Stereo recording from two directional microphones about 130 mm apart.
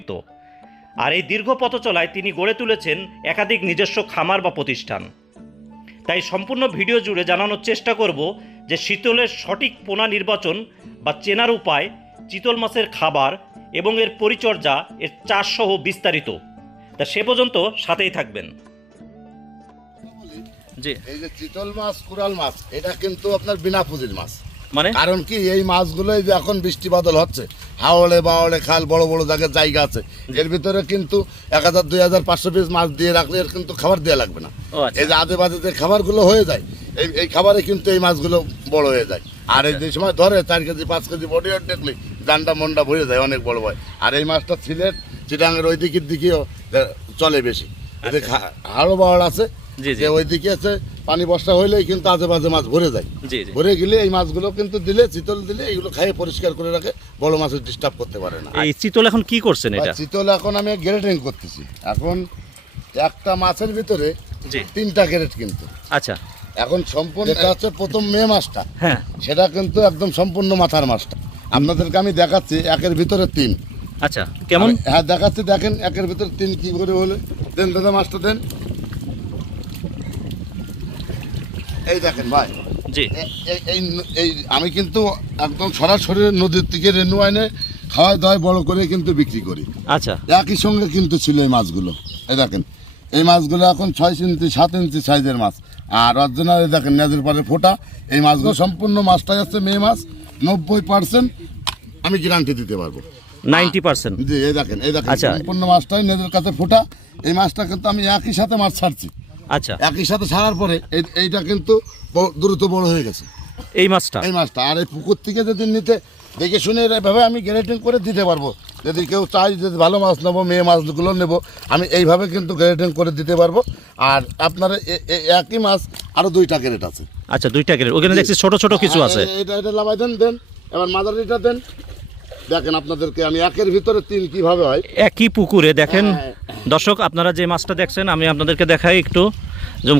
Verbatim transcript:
আর এই দীর্ঘ পথ চলায় তিনি গড়ে তুলেছেন একাধিক নিজস্ব খামার বা প্রতিষ্ঠান। তাই সম্পূর্ণ ভিডিও জুড়ে জানানোর চেষ্টা করব যে শীতলের সঠিক পোনা নির্বাচন বা চেনার উপায়, চিতল মাছের খাবার এবং এর পরিচর্যা, এর চাষসহ বিস্তারিত। তা সে পর্যন্ত সাথেই থাকবেন। জি, এই যে চিতল মাছ, কুরাল মাছ, এটা কিন্তু আপনার বিনা পুঁজির মাছ। মানে কারণ কি, এই মাছগুলো যে এখন বৃষ্টি বাদল হচ্ছে, হাওড়ে বাওড়ে খাল বড় বড় জায়গায় জায়গা আছে, এর ভিতরে কিন্তু এক হাজার দুই হাজার পাঁচশো পিস মাছ দিয়ে রাখলে এর কিন্তু খাবার দেওয়া লাগবে না। এই যে আদে বাদে যে খাবারগুলো হয়ে যায়, এই এই খাবারে কিন্তু এই মাছগুলো বড় হয়ে যায়। আর এই যে সময় ধরে চার কেজি পাঁচ কেজি বডি ওয়েট দেখলে ডান্ডা মন্ডা ভরে যায়, অনেক বড় হয়। আর এই মাছটা সিলেট চিটাঙের ওই দিকের দিকেও চলে বেশি। হাওড় বাওড় আছে, ওই দিকে আছে, পানি বর্ষা হইলেই কিন্তু আজে বাজে মাছ ভরে যায়। ভরে গেলে এই মাছগুলো কিন্তু দিলে, চিতল দিলে এগুলো খাইয়ে পরিষ্কার করে রাখে, বড় মাছের ডিস্টার্ব করতে পারে না। এই চিতল এখন কি করছেন? এটা চিতল এখন আমি গ্রেডিং করতেছি। এখন একটা মাছের ভিতরে তিনটা গ্রেড কিন্তু। আচ্ছা, এখন সম্পূর্ণ এটা হচ্ছে প্রথম মে মাছটা, হ্যাঁ, সেটা কিন্তু একদম সম্পূর্ণ মাথার মাছটা আপনাদেরকে আমি দেখাচ্ছি। একের ভিতরে তিন। আচ্ছা, কেমন? হ্যাঁ দেখাচ্ছি, দেখেন একের ভিতরে তিন কি করে হলে। দেন দাদা মাছটা দেন। এই দেখেন ভাই, জি, এই আমি কিন্তু একদম সরাসরি নদীর থেকে রেনু আইনে খাওয়াই দাওয়াই বড় করে কিন্তু বিক্রি করি। আচ্ছা, একই সঙ্গে কিন্তু ছিল এই মাছগুলো। এই দেখেন এই মাছগুলো এখন ছয় ইঞ্চি সাত ইঞ্চি সাইজের মাছ। আর অরিজিনাল দেখেন নেজের পারে ফোটা এই মাছগুলো। সম্পূর্ণ মাছটাই হচ্ছে মেয়ে মাছ, নব্বই পার্সেন্ট আমি গ্যারান্টি দিতে পারবো। নাইনটি পার্সেন্ট জি, এই দেখেন, এই দেখেন সম্পূর্ণ মাছটাই নেজের কাছে ফোটা। এই মাছটা কিন্তু আমি একই সাথে মাছ ছাড়ছি। আচ্ছা, একই সাথে ছাড়ার পরে এইটা কিন্তু দ্রুত বড় হয়ে গেছে এই মাছটা, এই মাছটা। আর এই পুকুর থেকে যদি নিতে দেখে শুনে এইভাবে আমি গ্রেডিং করে দিতে পারবো। যদি কেউ চাই যদি ভালো মাছ নেবো, মেয়ে মাছগুলো নেবো, আমি এইভাবে কিন্তু গ্রেডিং করে দিতে পারবো। আর আপনার একই মাছ আরো দুইটা গ্রেড আছে। আচ্ছা, দুইটা গ্রেড, ওখানে দেখছি ছোট ছোট কিছু আছে। এটা এটা লাভাই দেন, দেন এবার মাদারিটা দেন। দেখেন আপনাদেরকে আমি একের ভিতরে তিন কিভাবে হয় একই পুকুরে। দেখেন দর্শক, আপনারা যে মাছটা দেখছেন আমি আপনাদেরকে দেখাই, একটু জুম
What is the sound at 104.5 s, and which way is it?
A man's voice, 35° left (ahead or behind).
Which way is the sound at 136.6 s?
5° left (ahead or behind).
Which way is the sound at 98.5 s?
50° left (ahead or behind).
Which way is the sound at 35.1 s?
35° left (ahead or behind).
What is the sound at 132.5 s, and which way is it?
A man's voice, 50° left (ahead or behind).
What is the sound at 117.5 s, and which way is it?
Speech, 35° left (ahead or behind).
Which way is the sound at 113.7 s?
10° left (ahead or behind).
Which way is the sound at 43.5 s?
15° left (ahead or behind).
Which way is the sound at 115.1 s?
60° left (ahead or behind).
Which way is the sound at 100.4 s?
60° left (ahead or behind).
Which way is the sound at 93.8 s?
60° left (ahead or behind).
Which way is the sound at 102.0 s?
50° left (ahead or behind).